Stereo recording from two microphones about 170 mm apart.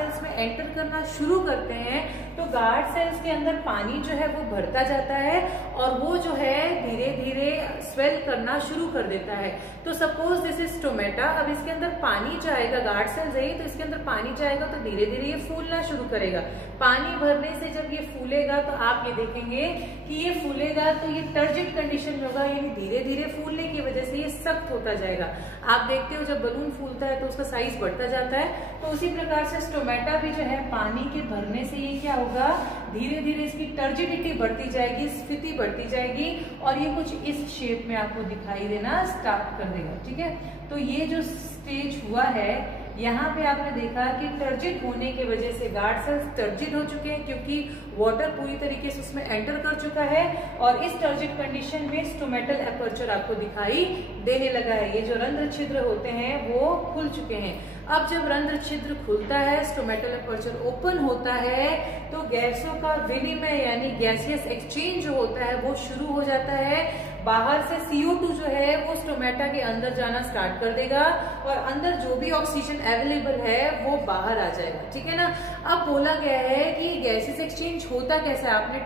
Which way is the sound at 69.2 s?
10° left (ahead or behind).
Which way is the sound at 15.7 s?
10° left (ahead or behind).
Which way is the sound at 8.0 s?
10° left (ahead or behind).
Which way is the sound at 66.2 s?
15° left (ahead or behind).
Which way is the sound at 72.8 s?
10° left (ahead or behind).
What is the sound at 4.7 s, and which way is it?
A woman's voice, 10° left (ahead or behind).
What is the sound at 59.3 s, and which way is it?
A woman's voice, 10° left (ahead or behind).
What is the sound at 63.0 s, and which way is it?
A woman's voice, 15° left (ahead or behind).